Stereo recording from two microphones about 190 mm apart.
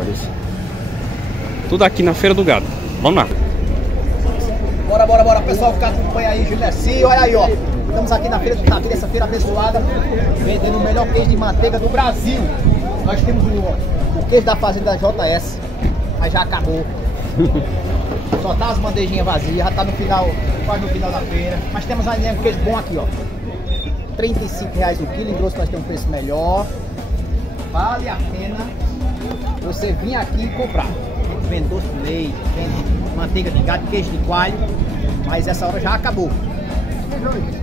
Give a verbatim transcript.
Tudo aqui na Feira do Gado. Vamos lá. Bora, bora, bora, pessoal que acompanha aí, Juliaci, olha aí, ó. Estamos aqui na Feira do Gado, essa feira abençoada, vendendo o melhor queijo de manteiga do Brasil. Nós temos o, o queijo da fazenda J S, mas já acabou. Só tá as bandejinhas vazias, já tá no final, quase no final da feira. Mas temos ainda um queijo bom aqui, ó. trinta e cinco reais o quilo, em grosso nós temos um preço melhor. Vale a pena você vir aqui e comprar. A gente vende doce de leite, vende manteiga de gado, queijo de coalho, mas essa hora já acabou.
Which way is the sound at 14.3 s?
20° left (ahead or behind).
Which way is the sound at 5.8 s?
20° left (ahead or behind).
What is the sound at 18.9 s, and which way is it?
Speech, 5° left (ahead or behind).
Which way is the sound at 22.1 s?
10° left (ahead or behind).